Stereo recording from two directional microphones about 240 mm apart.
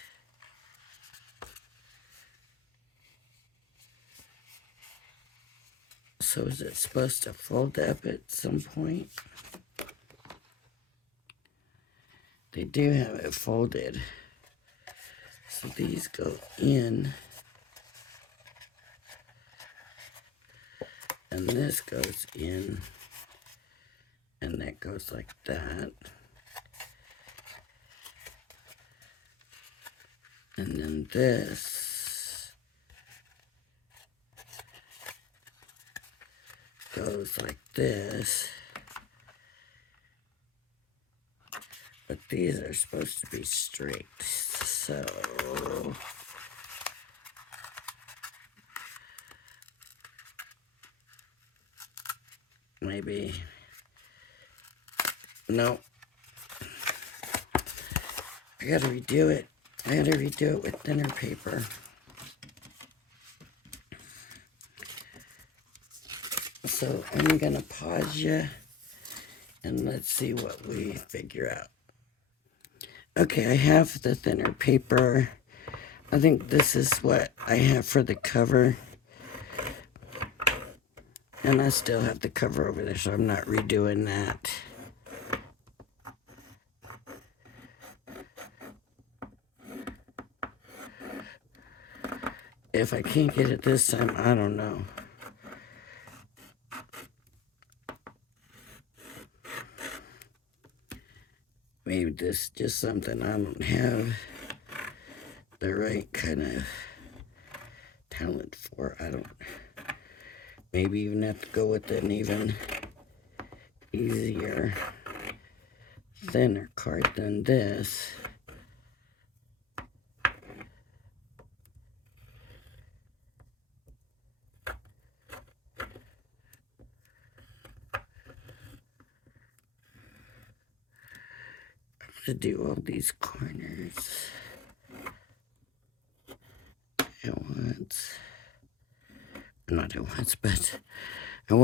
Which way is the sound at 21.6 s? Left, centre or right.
Left.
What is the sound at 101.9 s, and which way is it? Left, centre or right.
Speech, left.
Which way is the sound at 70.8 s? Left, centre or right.
Left.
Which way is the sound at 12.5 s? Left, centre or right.
Left.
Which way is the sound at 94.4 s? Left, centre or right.
Left.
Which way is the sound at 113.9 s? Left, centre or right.
Left.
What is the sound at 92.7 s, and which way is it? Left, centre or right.
Speech, left.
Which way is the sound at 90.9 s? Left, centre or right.
Left.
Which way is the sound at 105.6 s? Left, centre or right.
Left.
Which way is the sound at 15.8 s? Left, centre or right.
Left.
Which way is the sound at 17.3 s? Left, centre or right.
Centre.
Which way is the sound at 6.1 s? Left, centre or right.
Left.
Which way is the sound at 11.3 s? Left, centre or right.
Left.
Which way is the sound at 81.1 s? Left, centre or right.
Left.